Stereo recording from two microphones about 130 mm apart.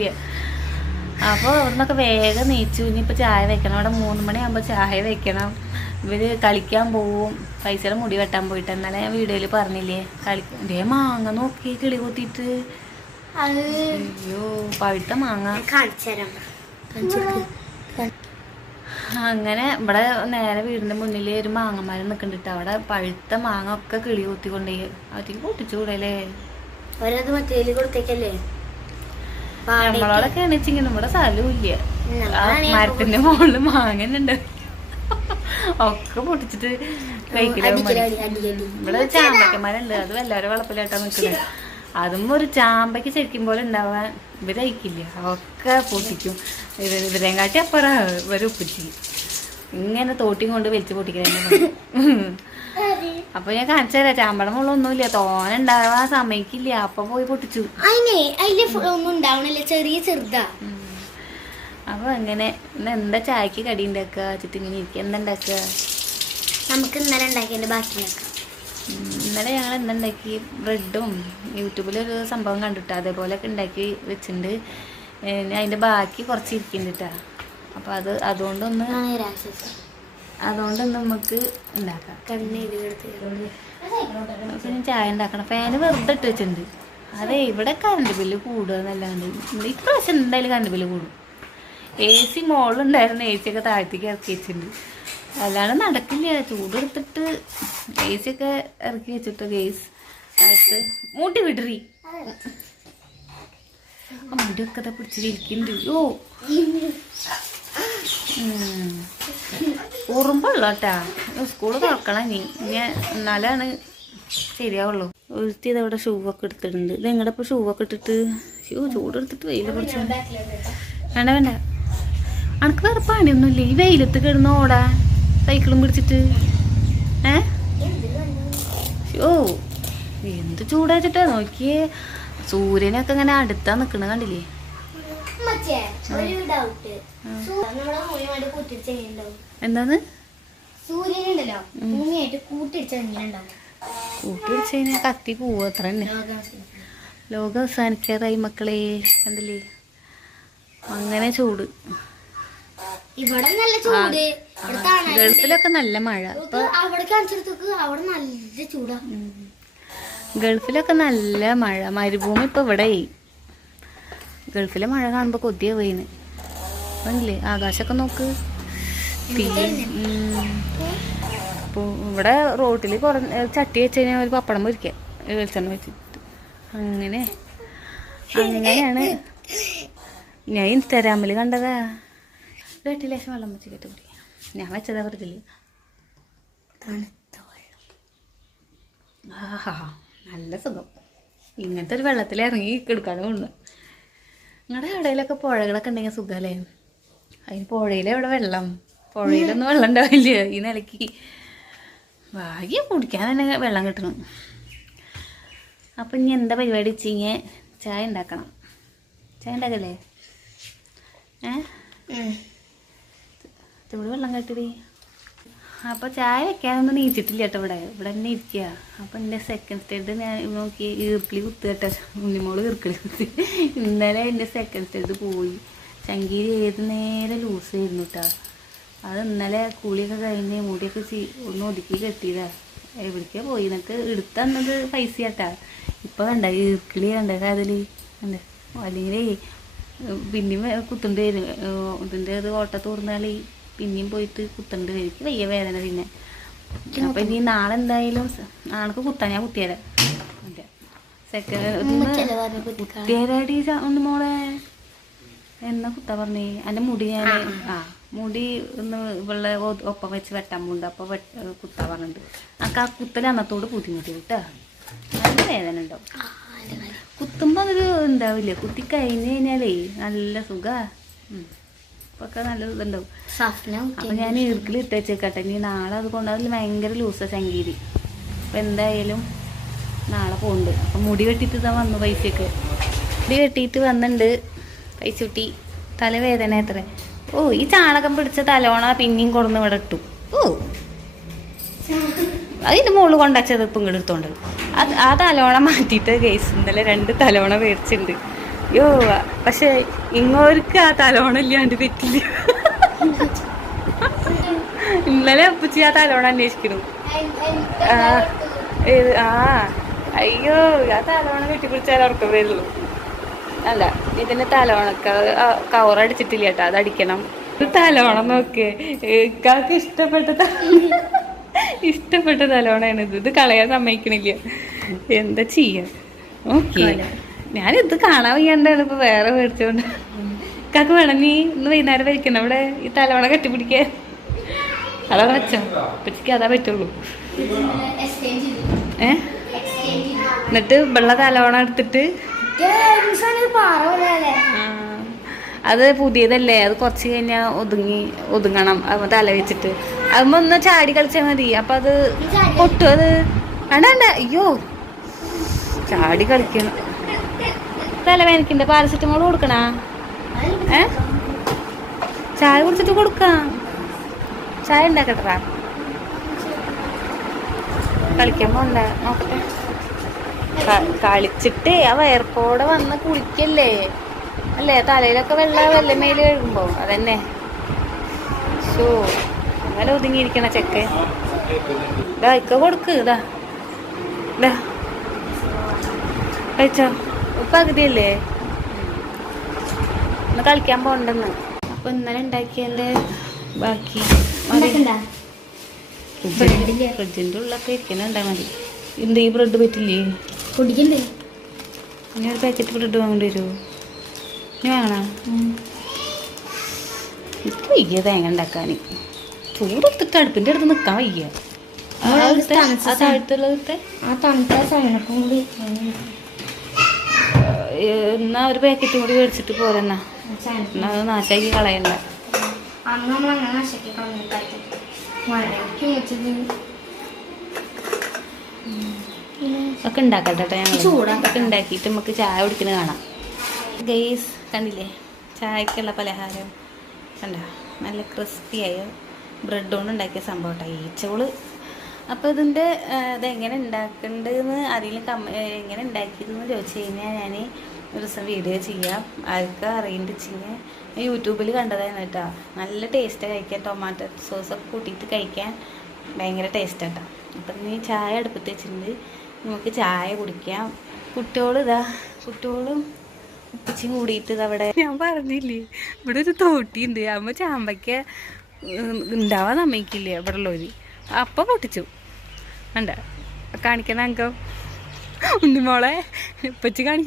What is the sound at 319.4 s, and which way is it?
A woman's voice, 25° right (ahead or behind).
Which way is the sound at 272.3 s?
20° left (ahead or behind).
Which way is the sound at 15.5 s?
20° right (ahead or behind).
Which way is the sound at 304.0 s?
10° right (ahead or behind).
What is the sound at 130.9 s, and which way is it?
A woman's voice, centre (ahead or behind).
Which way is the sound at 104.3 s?
15° left (ahead or behind).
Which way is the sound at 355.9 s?
20° right (ahead or behind).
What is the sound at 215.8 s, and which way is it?
Speech, 15° left (ahead or behind).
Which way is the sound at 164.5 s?
15° right (ahead or behind).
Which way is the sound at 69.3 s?
5° left (ahead or behind).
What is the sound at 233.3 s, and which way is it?
Speech, 20° left (ahead or behind).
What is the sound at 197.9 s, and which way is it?
A woman's voice, 5° left (ahead or behind).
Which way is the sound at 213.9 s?
20° left (ahead or behind).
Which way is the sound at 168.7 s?
10° right (ahead or behind).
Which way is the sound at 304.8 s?
10° right (ahead or behind).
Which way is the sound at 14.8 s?
5° left (ahead or behind).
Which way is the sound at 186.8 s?
20° right (ahead or behind).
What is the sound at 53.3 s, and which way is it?
A woman's voice, 10° left (ahead or behind).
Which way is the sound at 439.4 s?
Centre (ahead or behind).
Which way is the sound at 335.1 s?
5° right (ahead or behind).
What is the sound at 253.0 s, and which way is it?
Speech, 15° left (ahead or behind).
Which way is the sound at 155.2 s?
5° right (ahead or behind).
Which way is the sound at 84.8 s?
10° left (ahead or behind).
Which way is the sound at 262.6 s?
15° left (ahead or behind).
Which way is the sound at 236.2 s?
30° left (ahead or behind).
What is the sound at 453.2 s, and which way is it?
A woman's voice, 5° right (ahead or behind).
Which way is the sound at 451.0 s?
5° right (ahead or behind).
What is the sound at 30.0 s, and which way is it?
A child's voice, 15° left (ahead or behind).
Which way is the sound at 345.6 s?
15° right (ahead or behind).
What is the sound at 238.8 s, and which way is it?
Speech, 20° left (ahead or behind).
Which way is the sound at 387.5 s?
20° right (ahead or behind).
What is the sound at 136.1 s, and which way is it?
A woman's voice, centre (ahead or behind).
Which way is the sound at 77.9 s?
5° left (ahead or behind).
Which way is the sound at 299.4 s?
25° right (ahead or behind).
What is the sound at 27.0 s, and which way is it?
A woman's voice, 10° right (ahead or behind).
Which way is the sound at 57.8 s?
25° right (ahead or behind).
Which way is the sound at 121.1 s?
Centre (ahead or behind).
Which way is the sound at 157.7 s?
90° right.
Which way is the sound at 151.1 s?
5° right (ahead or behind).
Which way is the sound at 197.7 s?
20° left (ahead or behind).